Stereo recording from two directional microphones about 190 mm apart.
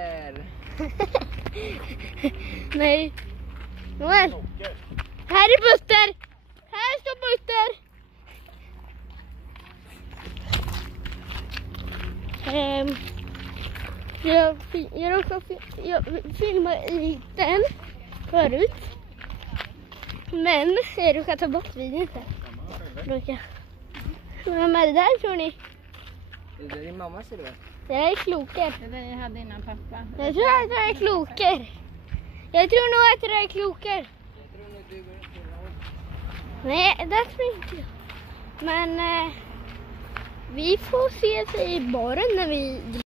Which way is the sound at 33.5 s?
Centre (ahead or behind).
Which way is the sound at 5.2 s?
10° right (ahead or behind).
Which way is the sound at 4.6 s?
Centre (ahead or behind).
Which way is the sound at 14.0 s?
30° right (ahead or behind).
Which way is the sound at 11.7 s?
35° right (ahead or behind).